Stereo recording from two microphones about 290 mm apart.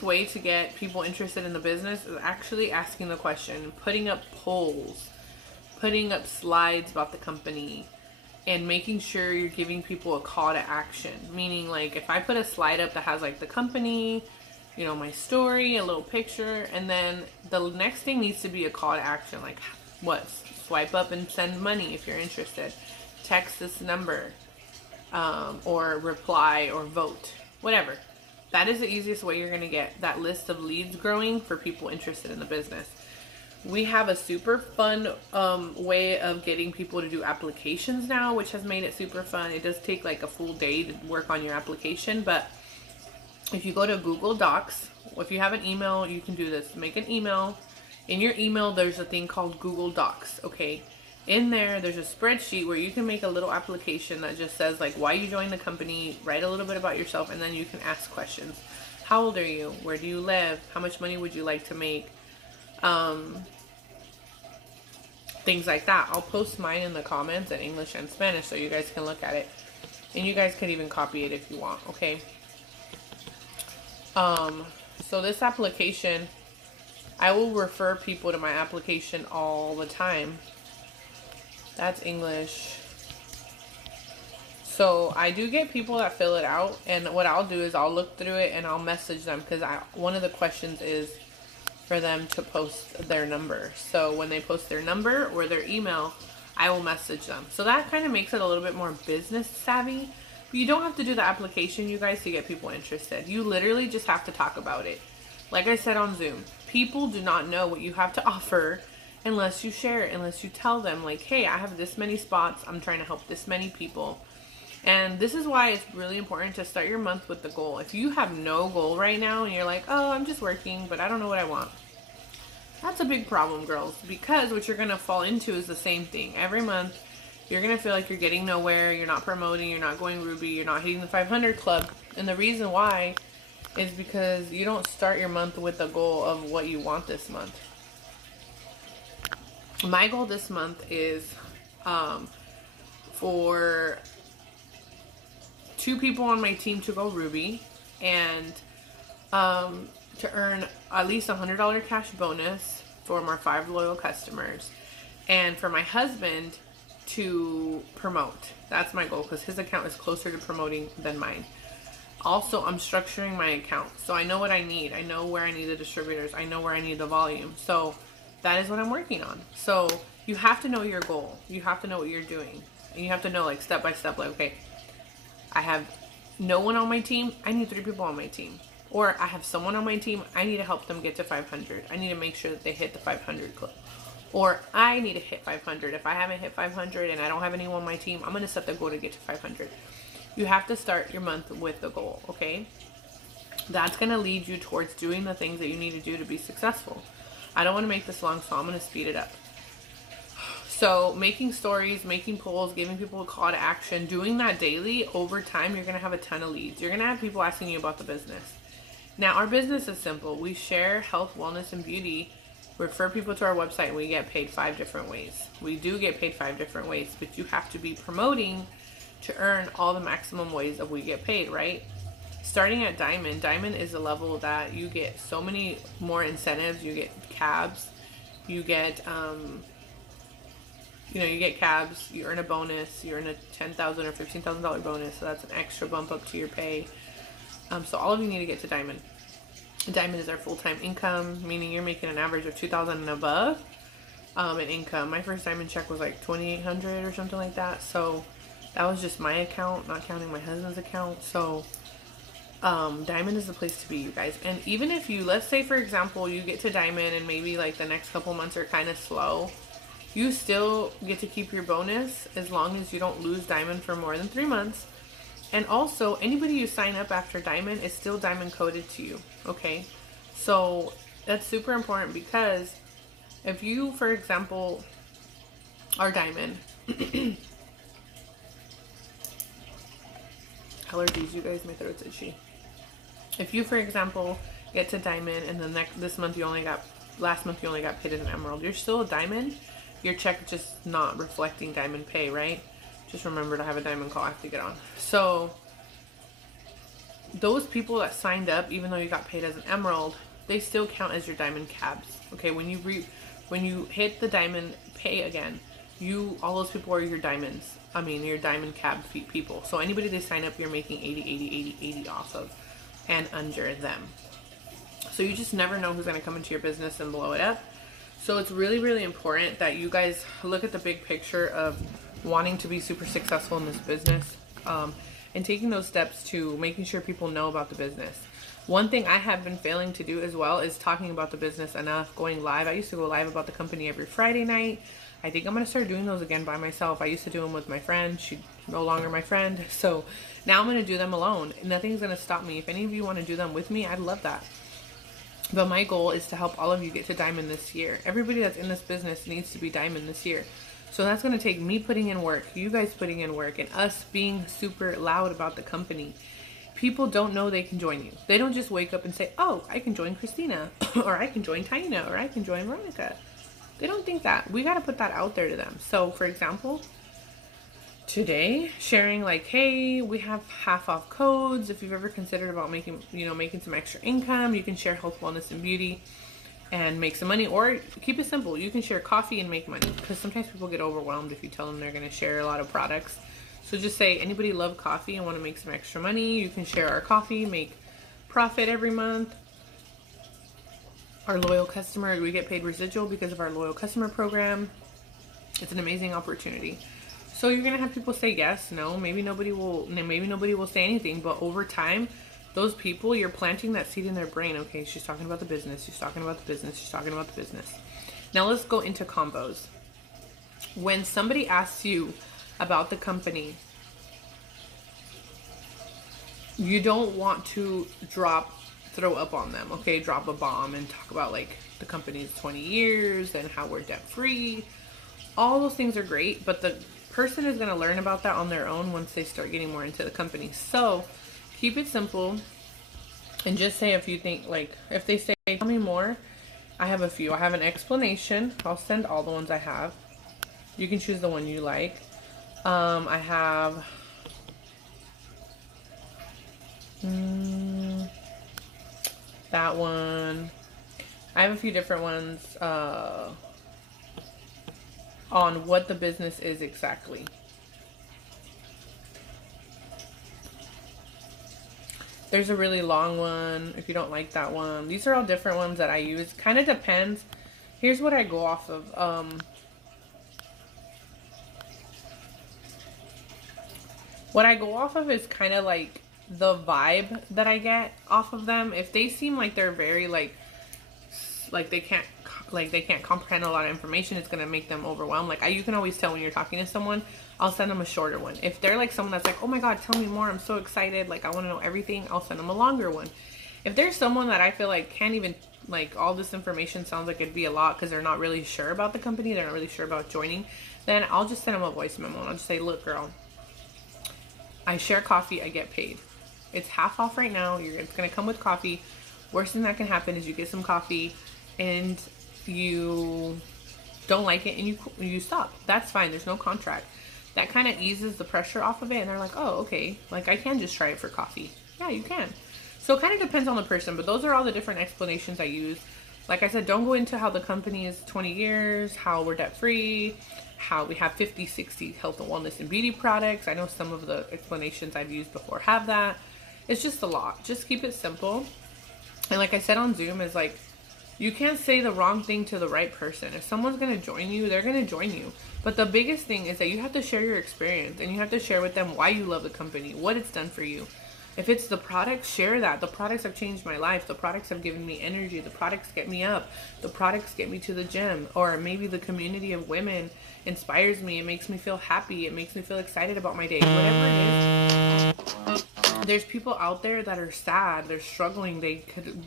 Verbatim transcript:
way to get people interested in the business is actually asking the question, putting up polls, putting up slides about the company, and making sure you're giving people a call to action. Meaning, like, if I put a slide up that has like the company, you know, my story, a little picture, and then the next thing needs to be a call to action. Like, what? Swipe up and send money if you're interested. Text this number, um, or reply or vote, whatever. That is the easiest way you're going to get that list of leads growing for people interested in the business. We have a super fun um, way of getting people to do applications now, which has made it super fun. It does take like a full day to work on your application, but if you go to Google Docs, if you have an email, you can do this. Make an email. In your email, there's a thing called Google Docs, okay? In there, there's a spreadsheet where you can make a little application that just says like why you joined the company, write a little bit about yourself, and then you can ask questions. How old are you? Where do you live? How much money would you like to make? Um, things like that. I'll post mine in the comments in English and Spanish so you guys can look at it. And you guys can even copy it if you want, okay? Um, so this application, I will refer people to my application all the time. That's English. So I do get people that fill it out, and what I'll do is I'll look through it and I'll message them, because I one of the questions is for them to post their number. So when they post their number or their email, I will message them. So that kind of makes it a little bit more business savvy. But you don't have to do the application, you guys, to get people interested. You literally just have to talk about it. Like I said on Zoom, people do not know what you have to offer unless you share it, unless you tell them like, hey, I have this many spots, I'm trying to help this many people. And this is why it's really important to start your month with the goal. If you have no goal right now and you're like, oh, I'm just working, but I don't know what I want, that's a big problem, girls, because what you're going to fall into is the same thing. Every month, you're going to feel like you're getting nowhere, you're not promoting, you're not going Ruby, you're not hitting the five hundred club. And the reason why is because you don't start your month with the goal of what you want this month. My goal this month is um, for two people on my team to go Ruby, and um, to earn at least a one hundred dollar cash bonus for my five loyal customers, and for my husband to promote. That's my goal, because his account is closer to promoting than mine. Also, I'm structuring my account, so I know what I need. I know where I need the distributors. I know where I need the volume. So that is what I'm working on. So you have to know your goal. You have to know what you're doing. And you have to know, like, step by step, like, okay, I have no one on my team. I need three people on my team. Or I have someone on my team. I need to help them get to five hundred. I need to make sure that they hit the five hundred club. Or I need to hit five hundred. If I haven't hit five hundred and I don't have anyone on my team, I'm going to set the goal to get to five hundred. You have to start your month with the goal, okay? That's going to lead you towards doing the things that you need to do to be successful. I don't want to make this long, so I'm going to speed it up. So making stories, making polls, giving people a call to action, doing that daily, over time, you're going to have a ton of leads. You're going to have people asking you about the business. Now, our business is simple. We share health, wellness, and beauty, refer people to our website, and we get paid five different ways. We do get paid five different ways, but you have to be promoting to earn all the maximum ways that we get paid, right? Starting at Diamond, Diamond is a level that you get so many more incentives. You get cabs, you get, um, you know, you get cabs, you earn a bonus, you earn a ten thousand dollars or fifteen thousand dollars bonus, so that's an extra bump up to your pay. Um, so all of you need to get to Diamond. Diamond is our full-time income, meaning you're making an average of two thousand dollars and above um, in income. My first Diamond check was like twenty-eight hundred dollars or something like that, so that was just my account, not counting my husband's account. So um, Diamond is the place to be, you guys. And even if you, let's say for example, you get to Diamond and maybe like the next couple months are kind of slow, you still get to keep your bonus as long as you don't lose Diamond for more than three months. And also, anybody you sign up after Diamond is still Diamond coded to you, okay? So that's super important, because if you, for example, are Diamond, allergies, you guys, my throat's itchy. If you, for example, get to Diamond and the next this month you only got, last month you only got paid in an Emerald, you're still a Diamond. Your check just not reflecting Diamond pay, right? Just remember to have a Diamond call after you get on. So those people that signed up, even though you got paid as an emerald, they still count as your diamond cabs. Okay, when you re when you hit the diamond pay again, you all those people are your diamonds. I mean, your diamond cab people. So anybody they sign up, you're making eighty, eighty, eighty, eighty off of and under them. So you just never know who's going to come into your business and blow it up. So it's really, really important that you guys look at the big picture of wanting to be super successful in this business, um, and taking those steps to making sure people know about the business. One thing I have been failing to do as well is talking about the business enough, going live. I used to go live about the company every Friday night. I think I'm going to start doing those again by myself. I used to do them with my friend. She's no longer my friend. So now I'm going to do them alone. Nothing's going to stop me. If any of you want to do them with me, I'd love that. But my goal is to help all of you get to diamond this year. Everybody that's in this business needs to be diamond this year. So that's going to take me putting in work, you guys putting in work, and us being super loud about the company. People don't know they can join you. They don't just wake up and say, oh, I can join Christina, or I can join Taina, or I can join Veronica. They don't think that. We got to put that out there to them. So, for example, today, sharing like, hey, we have half off codes. If you've ever considered about making, you know, making some extra income, you can share health, wellness, and beauty and make some money, or keep it simple. You can share coffee and make money, because sometimes people get overwhelmed if you tell them they're going to share a lot of products. So just say, anybody love coffee and want to make some extra money, you can share our coffee, make profit every month. Our loyal customer, we get paid residual because of our loyal customer program. It's an amazing opportunity. So you're going to have people say yes, no, maybe nobody will, maybe nobody will say anything, but over time, those people, you're planting that seed in their brain. Okay, she's talking about the business. She's talking about the business. She's talking about the business. Now let's go into combos. When somebody asks you about the company, you don't want to drop, throw up on them. Okay, drop a bomb and talk about like the company's twenty years and how we're debt free. All those things are great, but the person is going to learn about that on their own once they start getting more into the company. So keep it simple and just say a few things. Like if they say, tell me more, I have a few. I have an explanation. I'll send all the ones I have. You can choose the one you like. Um, I have, mm, that one. I have a few different ones uh, on what the business is exactly. There's a really long one if you don't like that one. These are all different ones that I use. Kind of depends. Here's what I go off of. Um, what I go off of is kind of like the vibe that I get off of them. If they seem like they're very like, like they can't, like they can't comprehend a lot of information, it's going to make them overwhelmed. Like I, you can always tell when you're talking to someone. I'll send them a shorter one. If they're like someone that's like, oh my God, tell me more, I'm so excited, like I want to know everything, I'll send them a longer one. If there's someone that I feel like can't even, like all this information sounds like it'd be a lot because they're not really sure about the company, they're not really sure about joining, then I'll just send them a voice memo and I'll just say, look girl, I share coffee, I get paid. It's half off right now, You're, it's going to come with coffee. Worst thing that can happen is you get some coffee and you don't like it and you, you stop. That's fine, there's no contract. That kind of eases the pressure off of it, and they're like, oh, okay, like I can just try it for coffee. Yeah, you can. So it kind of depends on the person, but those are all the different explanations I use. Like I said, don't go into how the company is twenty years, how we're debt free, how we have fifty, sixty health and wellness and beauty products. I know some of the explanations I've used before have that. It's just a lot. Just keep it simple. And like I said on Zoom, is like, you can't say the wrong thing to the right person. If someone's going to join you, they're going to join you. But the biggest thing is that you have to share your experience, and you have to share with them why you love the company, what it's done for you. If it's the products, share that. The products have changed my life. The products have given me energy. The products get me up. The products get me to the gym. Or maybe the community of women inspires me. It makes me feel happy. It makes me feel excited about my day. Whatever it is. There's people out there that are sad. They're struggling. They could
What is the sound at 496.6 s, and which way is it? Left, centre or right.
Speech, left.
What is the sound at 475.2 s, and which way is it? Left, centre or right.
Speech, centre.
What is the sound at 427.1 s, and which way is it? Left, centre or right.
Speech, left.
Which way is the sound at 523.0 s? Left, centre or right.
Left.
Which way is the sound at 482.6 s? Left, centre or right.
Left.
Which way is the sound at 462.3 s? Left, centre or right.
Centre.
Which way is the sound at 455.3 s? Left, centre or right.
Centre.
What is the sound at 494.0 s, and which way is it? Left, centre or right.
Speech, left.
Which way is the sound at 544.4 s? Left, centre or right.
Left.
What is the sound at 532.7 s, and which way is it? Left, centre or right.
Speech, left.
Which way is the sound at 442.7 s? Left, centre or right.
Centre.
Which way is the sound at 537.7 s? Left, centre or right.
Left.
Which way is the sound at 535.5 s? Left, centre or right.
Left.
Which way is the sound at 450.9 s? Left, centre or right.
Centre.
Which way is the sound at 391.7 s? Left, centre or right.
Left.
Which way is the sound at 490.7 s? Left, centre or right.
Left.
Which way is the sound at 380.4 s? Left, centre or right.
Left.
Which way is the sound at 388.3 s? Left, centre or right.
Left.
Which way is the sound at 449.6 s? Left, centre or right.
Centre.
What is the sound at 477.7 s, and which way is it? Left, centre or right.
Speech, left.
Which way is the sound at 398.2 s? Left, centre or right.
Left.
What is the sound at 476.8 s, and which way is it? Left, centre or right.
Speech, centre.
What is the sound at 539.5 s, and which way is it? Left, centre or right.
Speech, left.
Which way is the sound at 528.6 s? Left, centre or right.
Left.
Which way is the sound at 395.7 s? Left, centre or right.
Left.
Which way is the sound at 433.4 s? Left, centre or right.
Centre.